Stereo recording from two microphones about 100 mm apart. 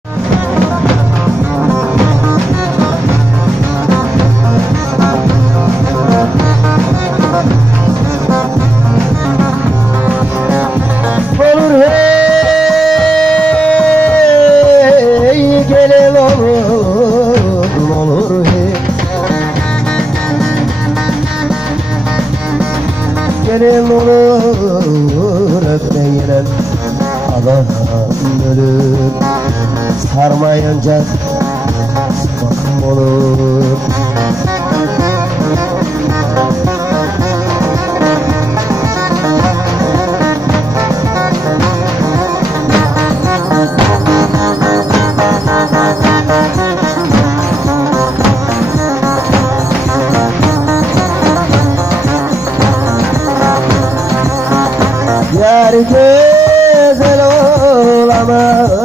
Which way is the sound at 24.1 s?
30° right (ahead or behind).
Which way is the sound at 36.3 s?
30° right (ahead or behind).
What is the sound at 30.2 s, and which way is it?
Speech, 35° right (ahead or behind).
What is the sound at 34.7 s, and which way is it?
Music, 35° right (ahead or behind).